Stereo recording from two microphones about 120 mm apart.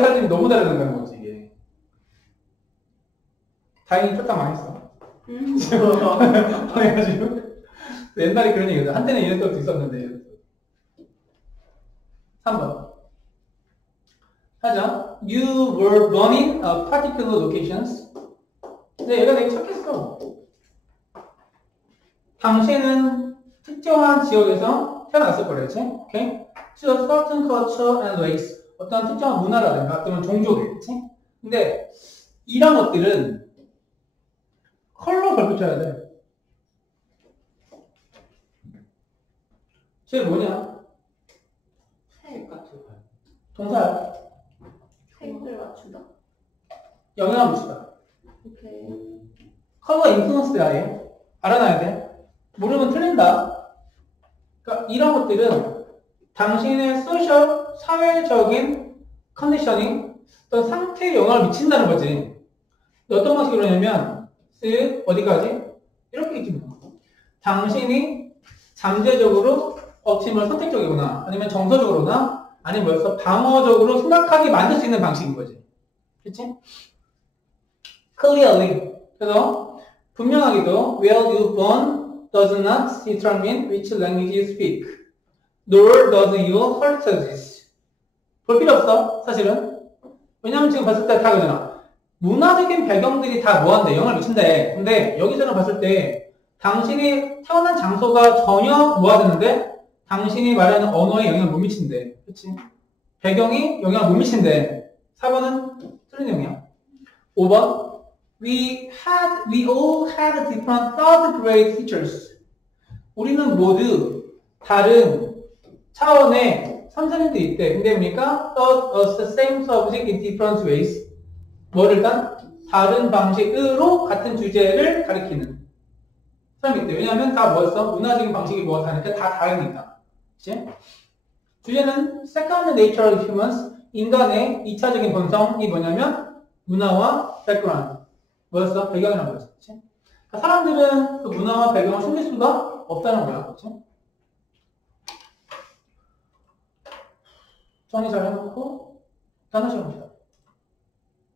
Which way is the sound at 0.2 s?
Centre (ahead or behind).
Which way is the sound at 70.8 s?
50° left (ahead or behind).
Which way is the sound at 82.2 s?
50° left (ahead or behind).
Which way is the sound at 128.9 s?
45° left (ahead or behind).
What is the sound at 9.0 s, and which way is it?
Speech, 20° left (ahead or behind).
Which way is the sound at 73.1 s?
15° left (ahead or behind).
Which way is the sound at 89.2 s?
15° left (ahead or behind).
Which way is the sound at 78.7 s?
Centre (ahead or behind).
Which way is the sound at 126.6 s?
45° left (ahead or behind).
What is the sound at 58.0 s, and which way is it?
A woman's voice, 5° left (ahead or behind).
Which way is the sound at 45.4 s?
45° left (ahead or behind).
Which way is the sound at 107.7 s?
Centre (ahead or behind).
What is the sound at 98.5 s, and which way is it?
A man's voice, 5° left (ahead or behind).